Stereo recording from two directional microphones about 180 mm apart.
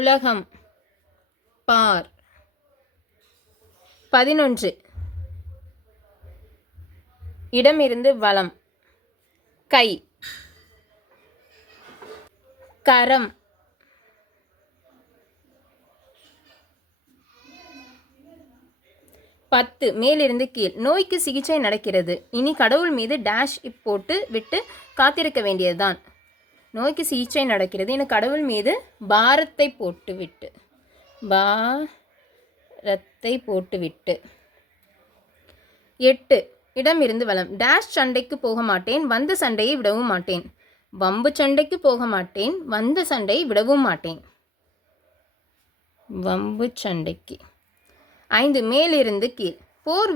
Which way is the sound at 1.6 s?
40° left (ahead or behind).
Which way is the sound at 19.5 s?
30° left (ahead or behind).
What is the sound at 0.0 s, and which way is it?
A man's voice, 35° left (ahead or behind).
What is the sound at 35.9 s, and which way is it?
A woman's voice, 20° left (ahead or behind).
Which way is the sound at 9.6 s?
Centre (ahead or behind).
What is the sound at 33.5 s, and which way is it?
A woman's voice, 35° left (ahead or behind).